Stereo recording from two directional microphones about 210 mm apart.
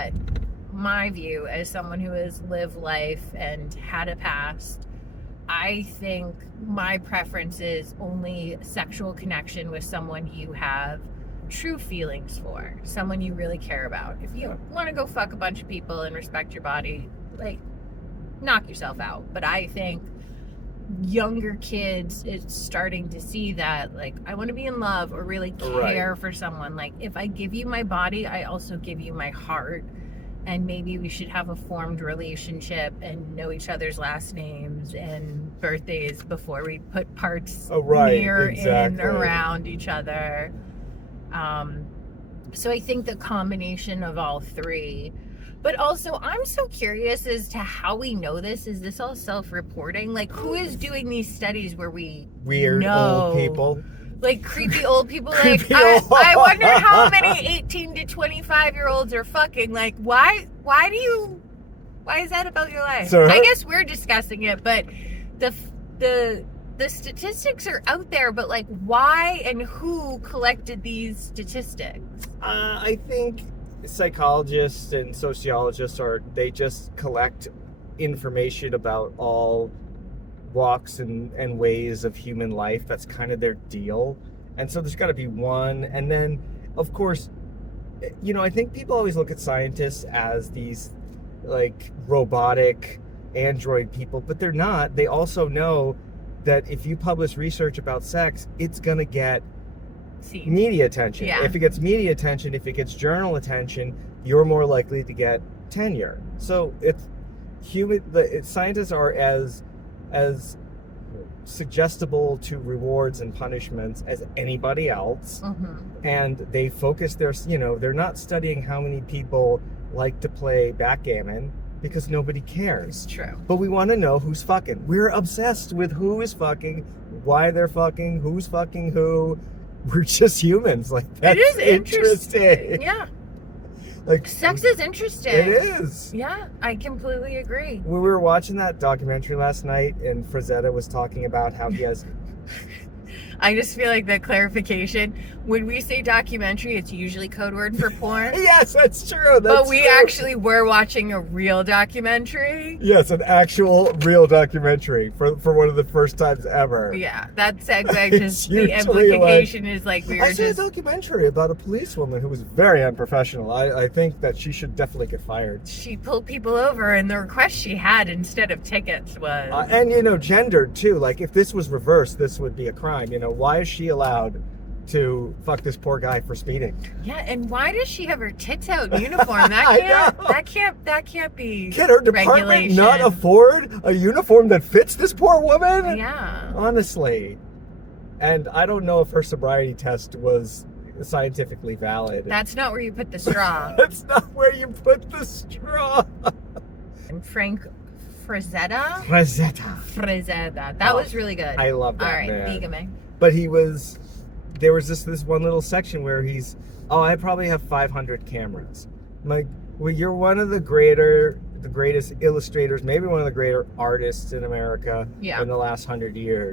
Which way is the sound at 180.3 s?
5° right (ahead or behind).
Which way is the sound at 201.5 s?
20° left (ahead or behind).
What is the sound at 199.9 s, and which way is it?
Speech, 5° right (ahead or behind).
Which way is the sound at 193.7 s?
20° left (ahead or behind).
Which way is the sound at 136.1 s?
5° right (ahead or behind).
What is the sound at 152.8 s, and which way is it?
Speech, 20° left (ahead or behind).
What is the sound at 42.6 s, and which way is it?
A woman's voice, 10° right (ahead or behind).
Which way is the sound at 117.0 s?
20° left (ahead or behind).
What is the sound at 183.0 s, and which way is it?
Speech, 20° left (ahead or behind).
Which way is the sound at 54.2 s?
10° right (ahead or behind).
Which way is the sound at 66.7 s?
5° right (ahead or behind).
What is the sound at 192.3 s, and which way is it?
A woman's voice, 5° right (ahead or behind).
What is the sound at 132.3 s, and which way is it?
Speech, 20° left (ahead or behind).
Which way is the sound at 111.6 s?
20° left (ahead or behind).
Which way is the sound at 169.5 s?
20° left (ahead or behind).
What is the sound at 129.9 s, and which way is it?
Speech, 20° left (ahead or behind).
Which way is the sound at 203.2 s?
20° left (ahead or behind).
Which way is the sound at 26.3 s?
5° right (ahead or behind).